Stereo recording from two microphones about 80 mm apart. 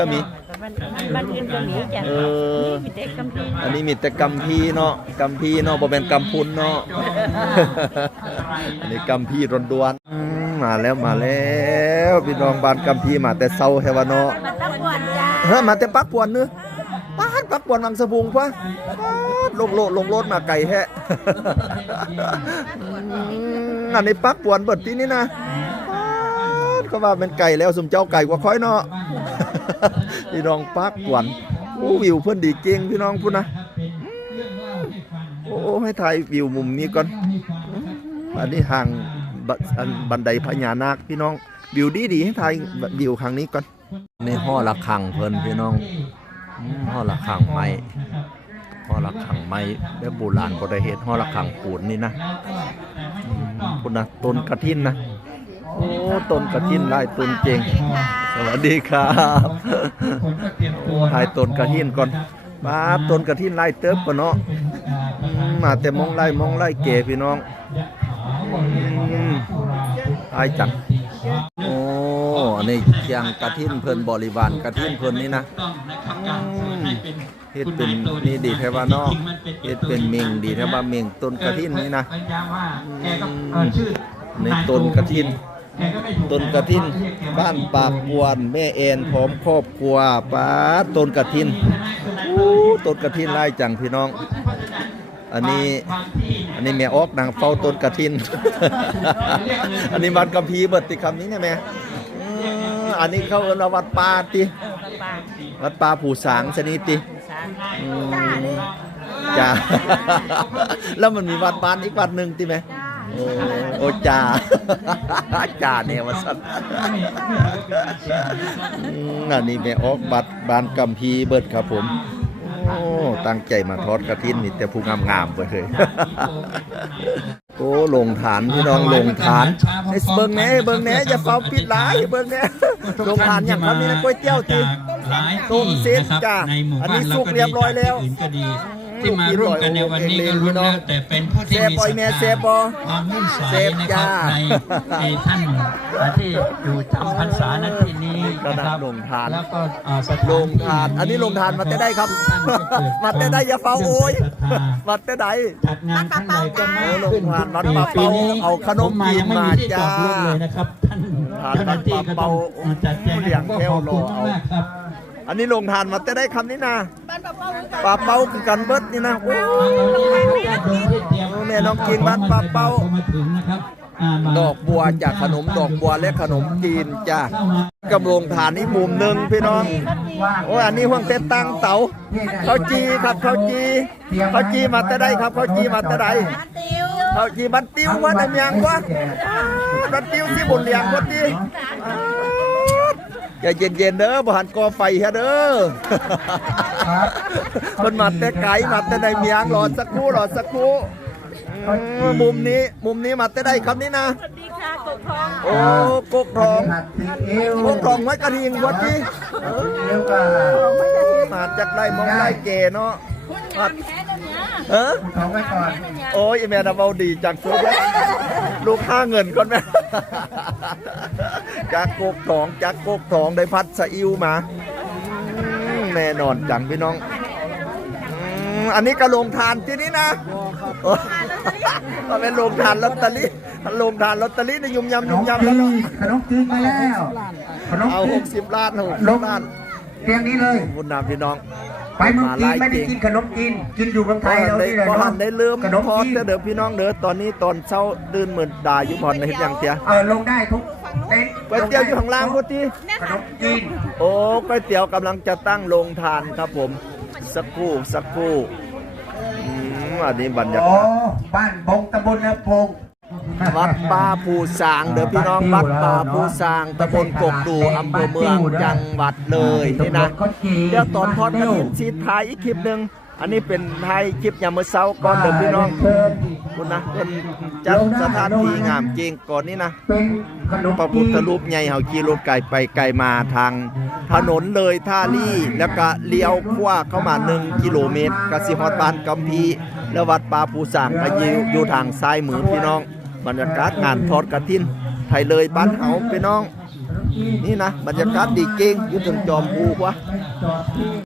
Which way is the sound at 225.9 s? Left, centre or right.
Left.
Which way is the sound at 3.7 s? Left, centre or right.
Left.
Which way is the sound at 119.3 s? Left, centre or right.
Left.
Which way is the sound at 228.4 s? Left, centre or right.
Left.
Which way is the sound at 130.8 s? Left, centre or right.
Left.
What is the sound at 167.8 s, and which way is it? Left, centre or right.
A man's voice, left.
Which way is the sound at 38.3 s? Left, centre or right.
Centre.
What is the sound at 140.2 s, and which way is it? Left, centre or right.
A man's voice, left.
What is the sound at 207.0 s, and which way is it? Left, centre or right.
Speech, left.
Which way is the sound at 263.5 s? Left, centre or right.
Centre.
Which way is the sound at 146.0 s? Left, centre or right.
Left.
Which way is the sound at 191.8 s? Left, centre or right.
Centre.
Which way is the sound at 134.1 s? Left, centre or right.
Left.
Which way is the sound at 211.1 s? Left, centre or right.
Left.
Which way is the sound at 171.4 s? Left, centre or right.
Left.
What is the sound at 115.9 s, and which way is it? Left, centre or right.
Speech, left.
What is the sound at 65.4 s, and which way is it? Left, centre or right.
A man's voice, left.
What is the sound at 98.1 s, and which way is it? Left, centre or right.
Speech, left.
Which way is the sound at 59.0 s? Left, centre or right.
Left.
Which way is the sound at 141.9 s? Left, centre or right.
Left.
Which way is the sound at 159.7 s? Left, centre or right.
Left.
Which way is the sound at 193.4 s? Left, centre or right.
Left.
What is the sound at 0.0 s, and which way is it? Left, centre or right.
Speech, left.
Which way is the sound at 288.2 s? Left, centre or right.
Centre.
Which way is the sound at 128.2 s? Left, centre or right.
Left.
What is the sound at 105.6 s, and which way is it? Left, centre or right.
Speech, left.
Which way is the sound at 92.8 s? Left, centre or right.
Left.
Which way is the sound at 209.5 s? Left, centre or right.
Left.